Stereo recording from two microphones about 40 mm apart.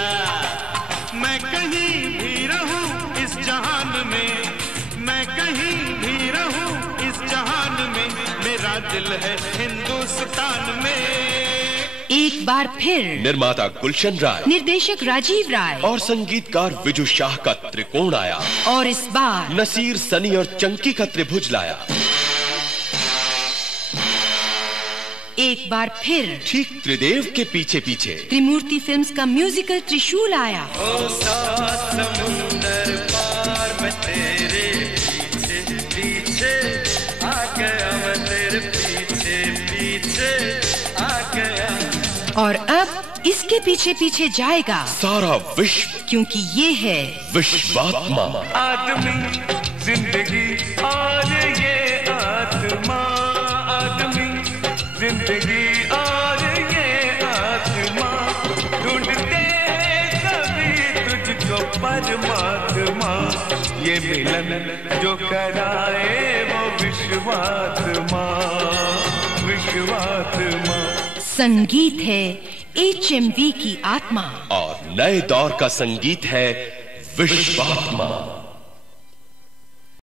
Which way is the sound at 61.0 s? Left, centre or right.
Right.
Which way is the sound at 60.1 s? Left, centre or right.
Right.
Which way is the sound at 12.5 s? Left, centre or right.
Right.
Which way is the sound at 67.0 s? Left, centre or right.
Right.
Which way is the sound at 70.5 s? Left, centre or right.
Right.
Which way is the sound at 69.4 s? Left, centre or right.
Right.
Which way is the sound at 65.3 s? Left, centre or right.
Right.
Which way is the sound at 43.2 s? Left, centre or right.
Right.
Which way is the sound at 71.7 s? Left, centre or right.
Right.